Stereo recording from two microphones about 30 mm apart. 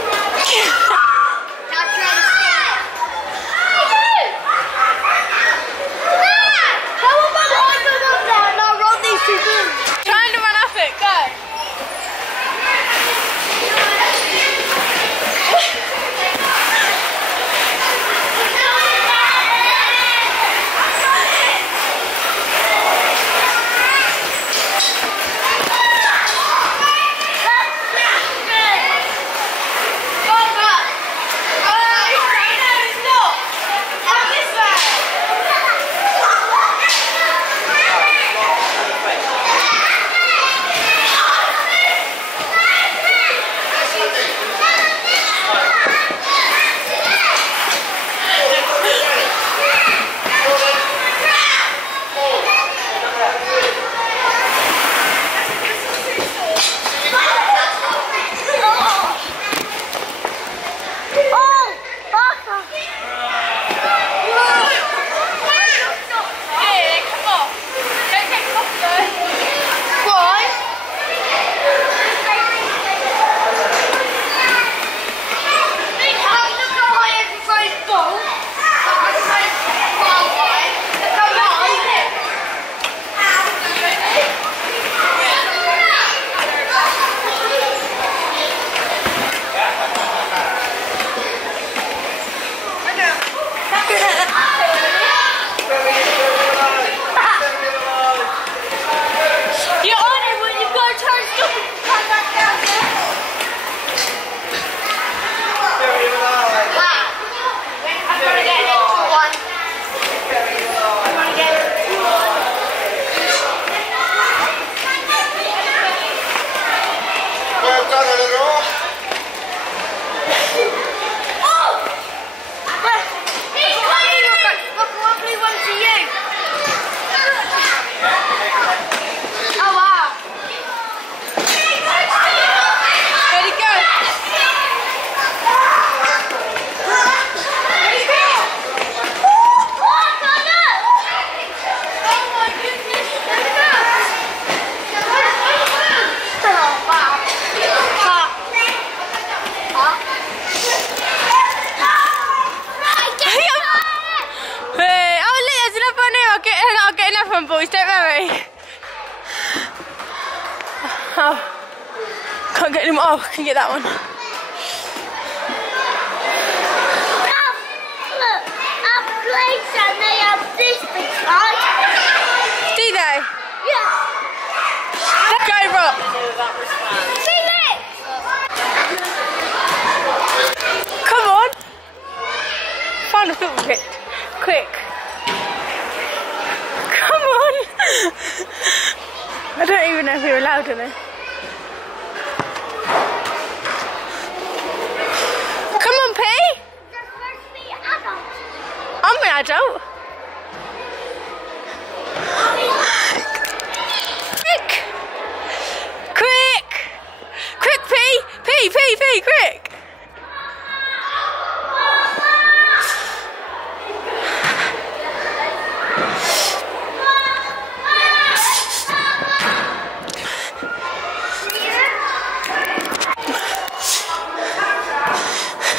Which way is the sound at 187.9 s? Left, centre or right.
Centre.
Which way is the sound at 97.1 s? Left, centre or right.
Centre.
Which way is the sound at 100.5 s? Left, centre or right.
Left.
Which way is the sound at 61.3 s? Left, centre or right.
Right.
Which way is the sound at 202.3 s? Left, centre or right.
Right.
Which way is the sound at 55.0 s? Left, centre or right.
Centre.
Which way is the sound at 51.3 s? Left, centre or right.
Right.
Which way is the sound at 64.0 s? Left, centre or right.
Centre.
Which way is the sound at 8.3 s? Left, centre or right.
Left.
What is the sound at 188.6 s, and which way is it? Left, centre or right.
Fowl, centre.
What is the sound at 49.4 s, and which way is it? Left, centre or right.
Children playing, centre.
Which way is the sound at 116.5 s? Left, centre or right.
Centre.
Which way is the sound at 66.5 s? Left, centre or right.
Centre.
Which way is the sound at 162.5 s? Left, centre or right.
Centre.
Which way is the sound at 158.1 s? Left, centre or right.
Centre.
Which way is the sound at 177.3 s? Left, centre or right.
Left.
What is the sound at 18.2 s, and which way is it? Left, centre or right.
Children playing, centre.